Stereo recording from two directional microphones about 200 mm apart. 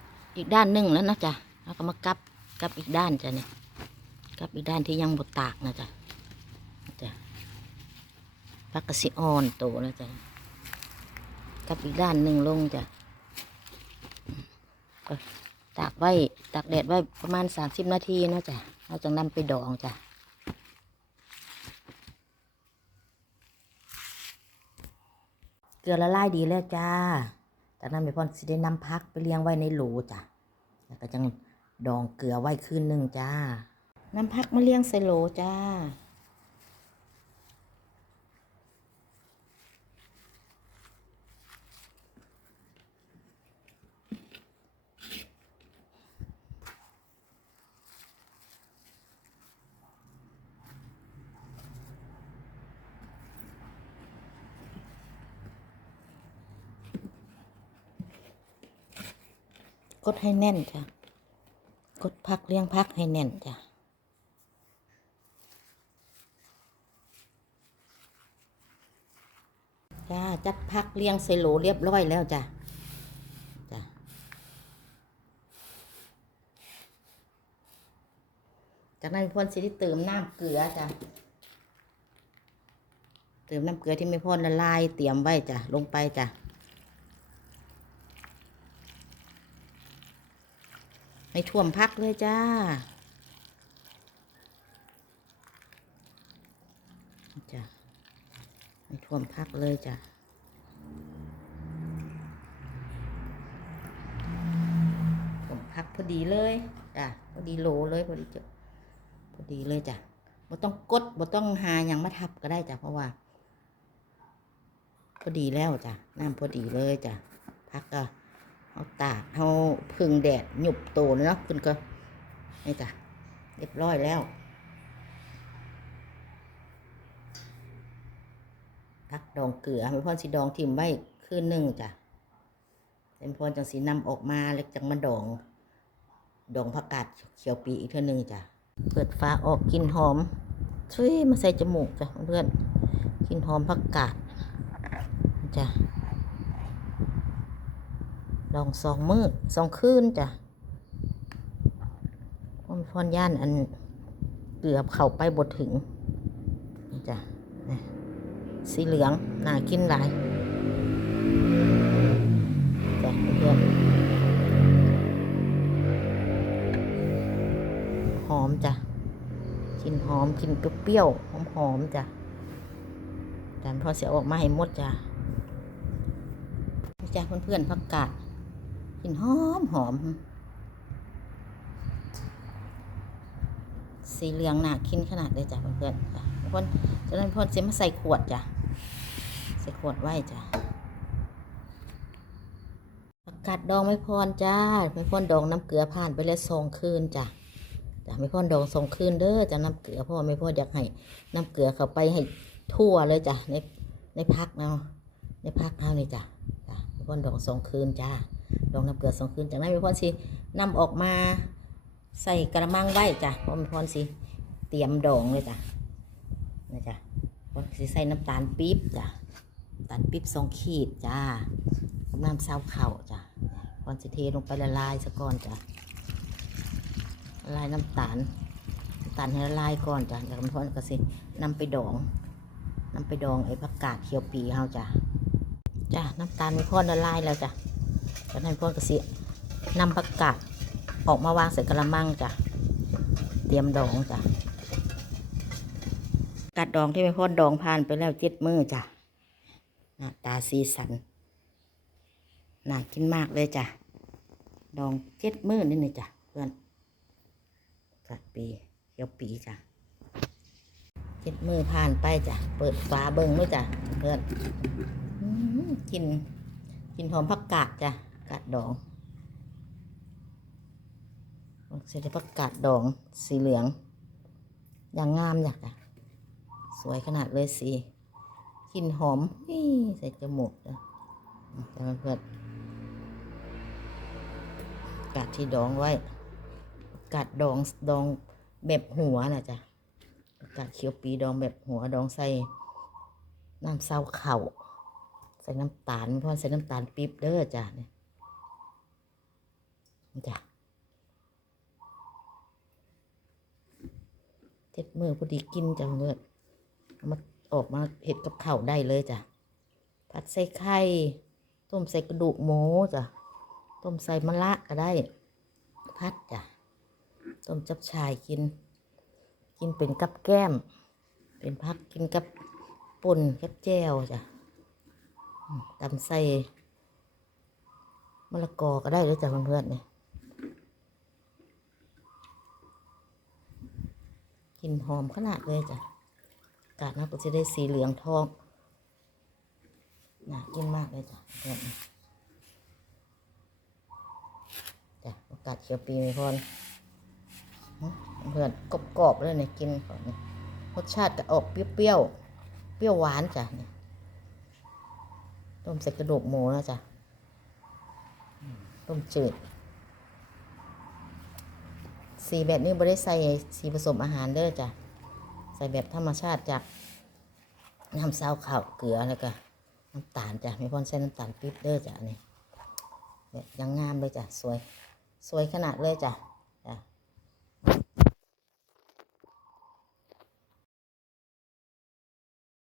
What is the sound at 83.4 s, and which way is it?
Speech, 40° left (ahead or behind).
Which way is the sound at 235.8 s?
20° left (ahead or behind).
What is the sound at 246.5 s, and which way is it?
Speech, centre (ahead or behind).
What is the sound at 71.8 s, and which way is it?
Speech, 35° left (ahead or behind).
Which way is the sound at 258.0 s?
15° right (ahead or behind).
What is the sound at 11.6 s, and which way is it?
Speech, 15° right (ahead or behind).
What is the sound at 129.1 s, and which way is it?
A woman's voice, 35° left (ahead or behind).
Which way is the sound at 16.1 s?
25° right (ahead or behind).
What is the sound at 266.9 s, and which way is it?
A woman's voice, 30° left (ahead or behind).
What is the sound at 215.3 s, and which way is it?
Speech, 35° left (ahead or behind).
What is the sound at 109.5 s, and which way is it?
A woman's voice, 35° left (ahead or behind).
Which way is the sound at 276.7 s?
25° left (ahead or behind).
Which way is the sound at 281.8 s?
20° left (ahead or behind).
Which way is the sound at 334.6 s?
30° left (ahead or behind).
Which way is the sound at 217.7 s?
35° left (ahead or behind).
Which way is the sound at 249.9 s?
25° left (ahead or behind).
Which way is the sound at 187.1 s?
25° left (ahead or behind).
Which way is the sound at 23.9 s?
5° right (ahead or behind).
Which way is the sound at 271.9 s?
30° left (ahead or behind).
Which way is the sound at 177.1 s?
25° left (ahead or behind).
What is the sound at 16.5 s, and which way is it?
Speech, centre (ahead or behind).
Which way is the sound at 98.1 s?
5° right (ahead or behind).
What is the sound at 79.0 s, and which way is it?
Speech, 45° left (ahead or behind).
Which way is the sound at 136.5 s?
30° left (ahead or behind).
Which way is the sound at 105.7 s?
55° left (ahead or behind).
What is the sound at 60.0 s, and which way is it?
A woman's voice, 35° left (ahead or behind).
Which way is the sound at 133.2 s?
40° left (ahead or behind).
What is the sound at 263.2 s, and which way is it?
Speech, 30° left (ahead or behind).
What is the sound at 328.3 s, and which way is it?
Speech, 25° left (ahead or behind).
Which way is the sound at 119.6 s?
40° left (ahead or behind).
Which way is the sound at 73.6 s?
25° left (ahead or behind).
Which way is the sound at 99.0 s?
45° left (ahead or behind).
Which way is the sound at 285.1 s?
25° left (ahead or behind).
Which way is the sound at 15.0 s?
5° right (ahead or behind).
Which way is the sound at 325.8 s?
30° left (ahead or behind).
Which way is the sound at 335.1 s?
30° left (ahead or behind).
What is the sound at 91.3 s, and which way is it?
Speech, 45° left (ahead or behind).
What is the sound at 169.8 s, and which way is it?
Speech, 20° left (ahead or behind).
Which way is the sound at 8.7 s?
15° right (ahead or behind).